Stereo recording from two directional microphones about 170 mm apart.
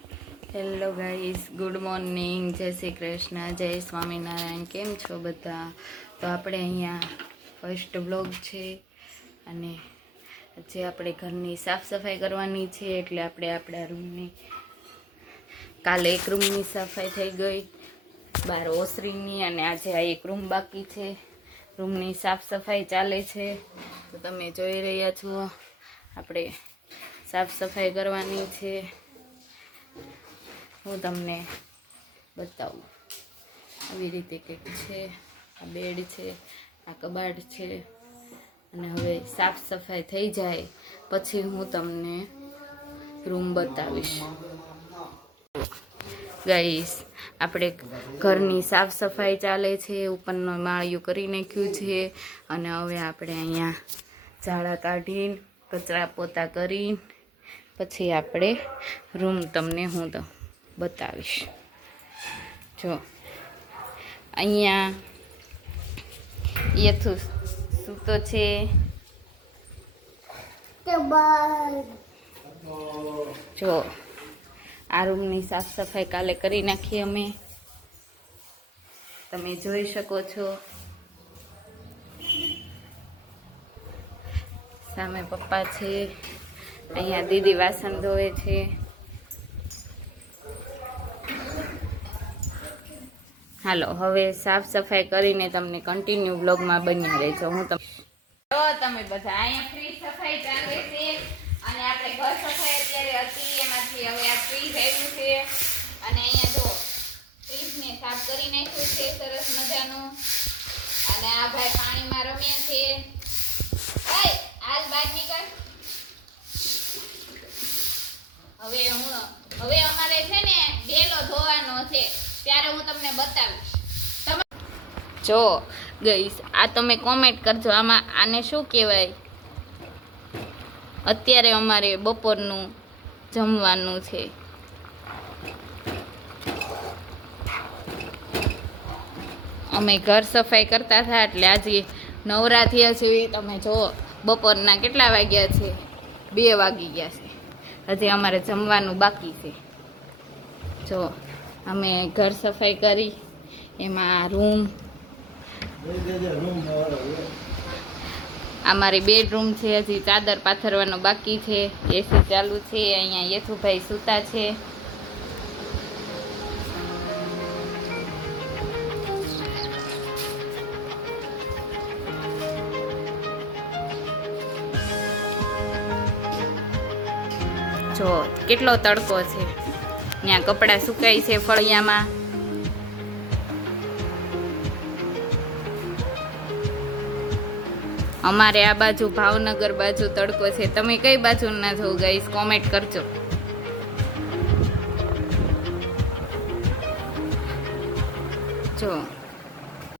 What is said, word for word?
Hello guys, good morning, જય શ્રી કૃષ્ણ, જય સ્વામિનારાયણ. કેમ છો બધા? તો આપણે અહીંયા ફર્સ્ટ બ્લોગ છે અને જે આપણે ઘરની સાફ સફાઈ કરવાની છે. એટલે આપણે આપણા રૂમની કાલે એક રૂમની સફાઈ થઈ ગઈ, બાર ઓસરીની, અને આજે આ એક રૂમ બાકી છે. રૂમની સાફ સફાઈ ચાલે છે તો તમે જોઈ રહ્યા છો. આપણે સાફ સફાઈ કરવાની છે, હું તમને બતાવું. આવી રીતે કંઈક છે. આ બેડ છે, આ કબાટ છે, અને હવે સાફ સફાઈ થઈ જાય પછી હું તમને રૂમ બતાવીશ. ગાઈસ, આપણે ઘરની સાફ સફાઈ ચાલે છે, ઉપરનો માળિયું કરી નાખ્યું છે, અને હવે આપણે અહીંયા ઝાડા કાઢીને કચરા પોતા કરીને પછી આપણે રૂમ તમને હું તો બતાવીશ. જો અહીંયા યથુ સૂતો છે, જો આ રૂમની સાફ સફાઈ કાલે કરી નાખી અમે, તમે જોઈ શકો છો. સામે પપ્પા છે, અહીંયા દીદી વાસણ ધોવે છે. હાલો, હવે સાફ સફાઈ કરીને તમને કન્ટિન્યુ બ્લોગમાં બન્યા રહેજો. હું તમે તમે બધા અહીંયા ફ્રી સફાઈ ચાલે છે, અને આપણે ઘર સફાઈ અત્યારે હતી એમાંથી હવે આ ફ્રીજ આવ્યું છે, અને અહીંયા જો ફ્રીજને સાફ કરી નાખ્યું છે સરસ મજાનું. અને આ ભાઈ પાણીમાં રમે છે. હાલ બહાર નીકળ. હવે હું હવે અમારે છે ને ડેલો ધોવાનો છે, ત્યારે હું તમને બતાવીશ. તમે જો ગઈસ, આ તમે કોમેન્ટ કરજો આમાં આને શું કહેવાય. અત્યારે અમારે બપોરનું જમવાનું છે. અમે ઘર સફાઈ કરતા હતા એટલે આજે નવરા થયા છે. તમે જો બપોરના કેટલા વાગ્યા છે? બે વાગી ગયા છે. હજી અમારે જમવાનું બાકી છે. જો અમે ઘર સફાઈ કરી, એમાં રૂમ, આ મારી બેડરૂમ છે, હજી ચાદર પાથરવાનો બાકી છે. એસી ચાલુ છે. અહીંયા યથુભાઈ સૂતા છે. જો કેટલો તડકો છે. ત્યાં કપડાં સુકાય છે ફળિયામાં. અમારે આ બાજુ ભાવનગર બાજુ તડકો છે. તમે કઈ બાજુ ના છો ગાઈસ? કોમેન્ટ કરજો. જો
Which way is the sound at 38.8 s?
35° left (ahead or behind).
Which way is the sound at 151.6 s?
15° left (ahead or behind).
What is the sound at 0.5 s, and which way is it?
Speech, 5° left (ahead or behind).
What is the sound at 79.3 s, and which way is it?
A woman's voice, 15° right (ahead or behind).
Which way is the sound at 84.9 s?
5° right (ahead or behind).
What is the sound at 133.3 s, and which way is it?
A woman's voice, 15° left (ahead or behind).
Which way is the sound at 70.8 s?
15° left (ahead or behind).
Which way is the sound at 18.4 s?
35° left (ahead or behind).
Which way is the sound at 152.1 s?
35° left (ahead or behind).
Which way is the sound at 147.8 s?
10° left (ahead or behind).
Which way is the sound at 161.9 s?
Centre (ahead or behind).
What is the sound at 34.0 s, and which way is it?
Speech, 20° left (ahead or behind).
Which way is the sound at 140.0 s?
10° left (ahead or behind).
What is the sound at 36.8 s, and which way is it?
Speech, 35° left (ahead or behind).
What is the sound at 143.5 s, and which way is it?
A woman's voice, 25° left (ahead or behind).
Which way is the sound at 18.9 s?
15° left (ahead or behind).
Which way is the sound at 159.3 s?
15° right (ahead or behind).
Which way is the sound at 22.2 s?
5° right (ahead or behind).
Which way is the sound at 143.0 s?
40° left (ahead or behind).